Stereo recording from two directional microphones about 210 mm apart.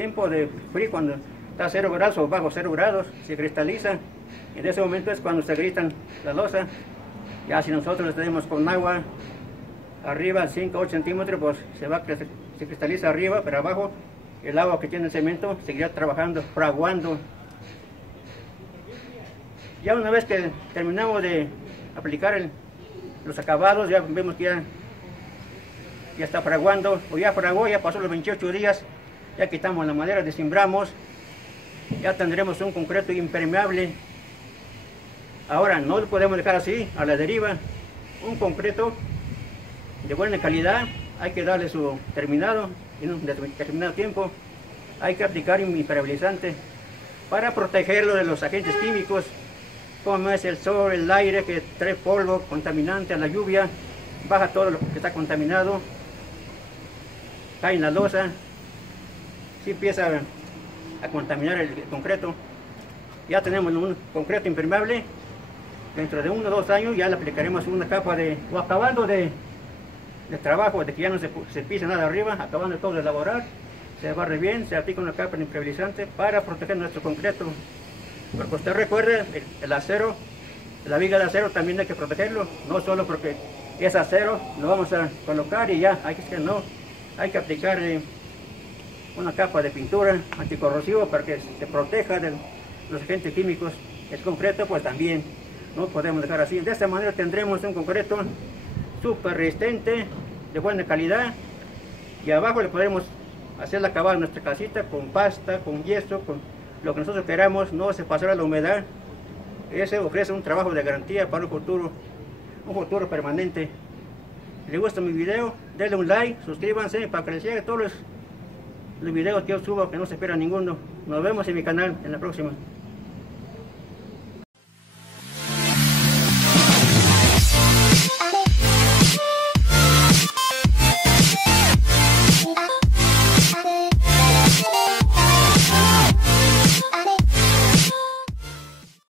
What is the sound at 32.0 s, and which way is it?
A man's voice, centre (ahead or behind).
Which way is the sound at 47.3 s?
5° right (ahead or behind).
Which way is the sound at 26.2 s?
5° right (ahead or behind).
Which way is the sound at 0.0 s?
10° right (ahead or behind).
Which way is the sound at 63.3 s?
Centre (ahead or behind).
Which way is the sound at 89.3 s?
10° right (ahead or behind).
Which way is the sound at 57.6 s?
5° right (ahead or behind).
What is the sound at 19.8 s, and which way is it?
A man's voice, 5° right (ahead or behind).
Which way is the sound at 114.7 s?
Centre (ahead or behind).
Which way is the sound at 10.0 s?
5° right (ahead or behind).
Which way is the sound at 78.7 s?
Centre (ahead or behind).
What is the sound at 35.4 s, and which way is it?
A man's voice, 5° right (ahead or behind).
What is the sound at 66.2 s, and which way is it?
Speech, 5° right (ahead or behind).